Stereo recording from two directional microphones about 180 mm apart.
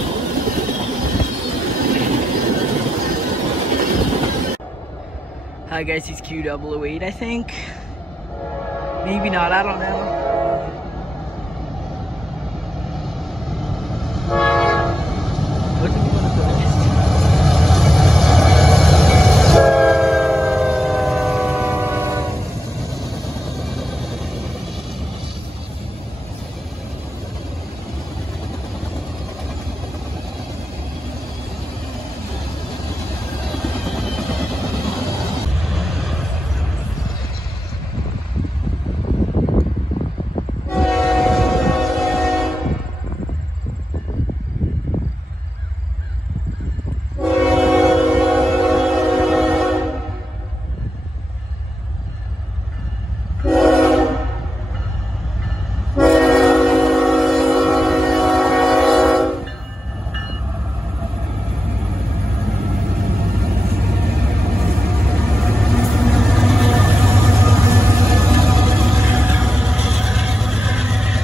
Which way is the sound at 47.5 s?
Centre (ahead or behind).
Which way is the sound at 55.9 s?
Centre (ahead or behind).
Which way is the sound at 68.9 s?
10° right (ahead or behind).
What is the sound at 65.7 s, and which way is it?
Vehicle, centre (ahead or behind).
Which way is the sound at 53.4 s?
Centre (ahead or behind).